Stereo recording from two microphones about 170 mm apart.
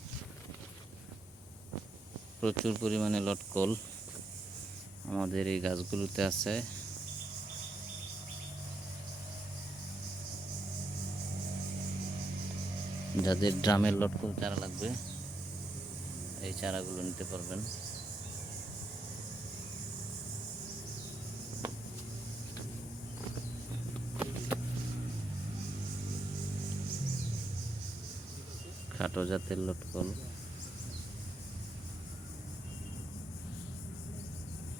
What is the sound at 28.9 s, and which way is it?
Speech, 5° left (ahead or behind).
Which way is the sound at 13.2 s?
25° left (ahead or behind).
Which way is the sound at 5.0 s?
Centre (ahead or behind).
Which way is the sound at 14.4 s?
5° right (ahead or behind).